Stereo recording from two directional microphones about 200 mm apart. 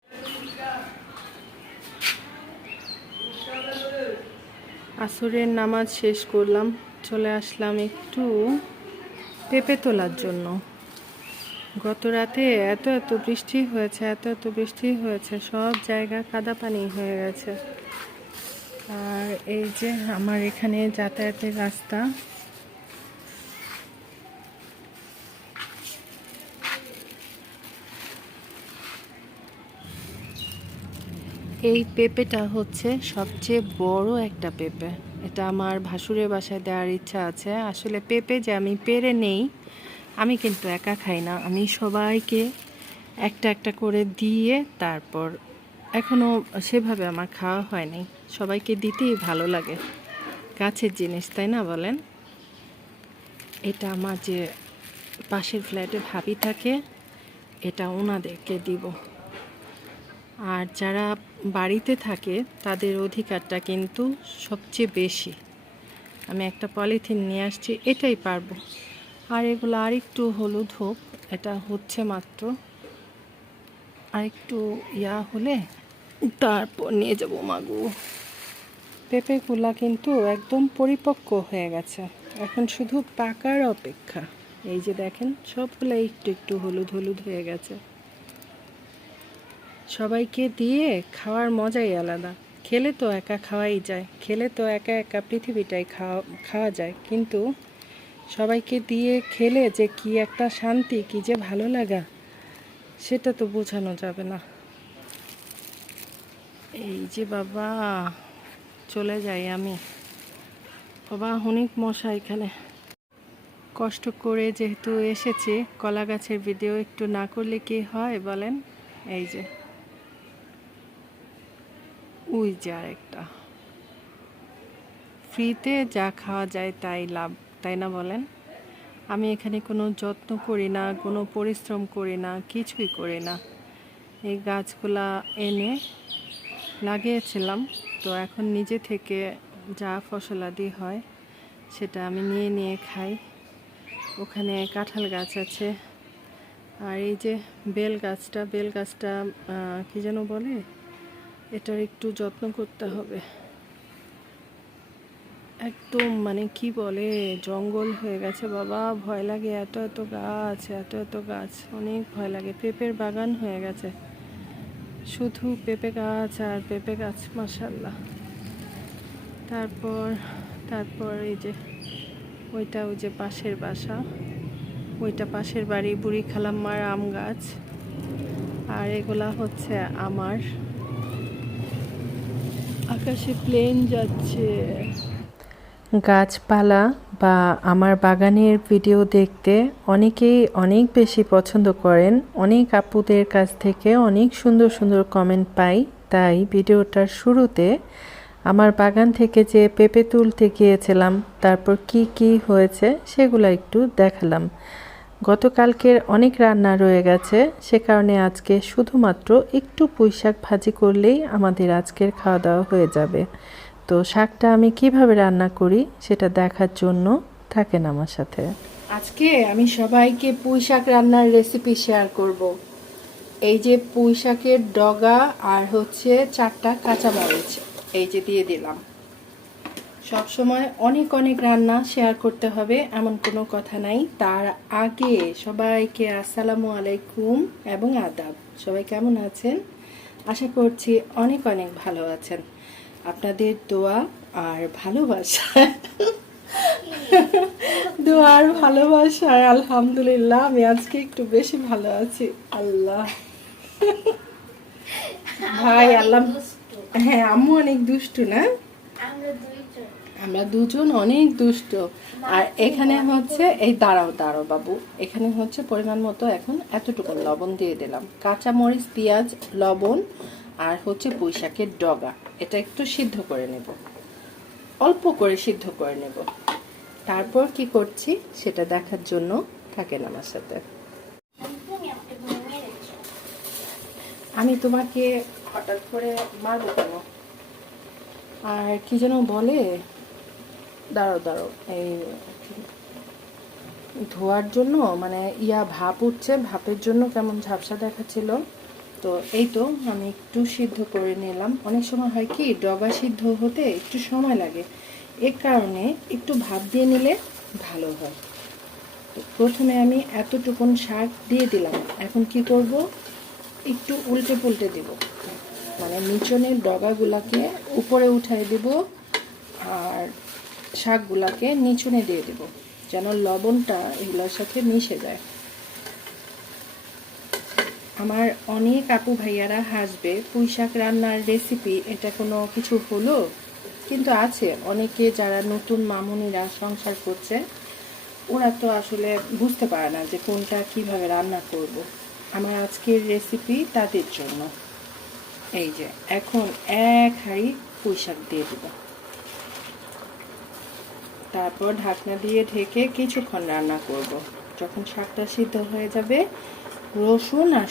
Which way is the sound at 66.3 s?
5° right (ahead or behind).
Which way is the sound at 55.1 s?
Centre (ahead or behind).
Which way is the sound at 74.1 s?
5° right (ahead or behind).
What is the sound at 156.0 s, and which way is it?
Speech, centre (ahead or behind).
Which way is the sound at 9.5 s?
10° right (ahead or behind).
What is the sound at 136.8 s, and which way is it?
Speech, centre (ahead or behind).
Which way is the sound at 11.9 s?
5° right (ahead or behind).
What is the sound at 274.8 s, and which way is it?
Speech, 30° left (ahead or behind).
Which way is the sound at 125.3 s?
Centre (ahead or behind).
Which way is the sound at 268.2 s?
25° left (ahead or behind).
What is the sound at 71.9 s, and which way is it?
Speech, centre (ahead or behind).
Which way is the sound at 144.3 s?
Centre (ahead or behind).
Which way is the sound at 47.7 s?
Centre (ahead or behind).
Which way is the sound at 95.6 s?
5° right (ahead or behind).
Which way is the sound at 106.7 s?
Centre (ahead or behind).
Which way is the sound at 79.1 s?
Centre (ahead or behind).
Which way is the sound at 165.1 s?
Centre (ahead or behind).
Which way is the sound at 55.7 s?
5° left (ahead or behind).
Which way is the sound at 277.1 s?
30° left (ahead or behind).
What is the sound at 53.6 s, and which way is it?
Speech, centre (ahead or behind).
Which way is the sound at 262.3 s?
30° left (ahead or behind).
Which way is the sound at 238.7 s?
40° left (ahead or behind).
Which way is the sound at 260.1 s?
40° left (ahead or behind).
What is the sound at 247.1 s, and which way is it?
A woman's voice, 40° left (ahead or behind).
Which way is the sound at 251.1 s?
30° left (ahead or behind).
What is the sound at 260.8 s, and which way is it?
Speech, 25° left (ahead or behind).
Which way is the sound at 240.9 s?
35° left (ahead or behind).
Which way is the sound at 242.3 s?
40° left (ahead or behind).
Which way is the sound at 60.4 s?
Centre (ahead or behind).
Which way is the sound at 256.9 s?
45° left (ahead or behind).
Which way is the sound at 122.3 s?
Centre (ahead or behind).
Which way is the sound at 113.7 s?
5° right (ahead or behind).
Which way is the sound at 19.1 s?
10° right (ahead or behind).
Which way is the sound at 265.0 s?
30° left (ahead or behind).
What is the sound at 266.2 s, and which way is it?
A woman's voice, 30° left (ahead or behind).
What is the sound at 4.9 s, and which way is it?
Speech, 5° right (ahead or behind).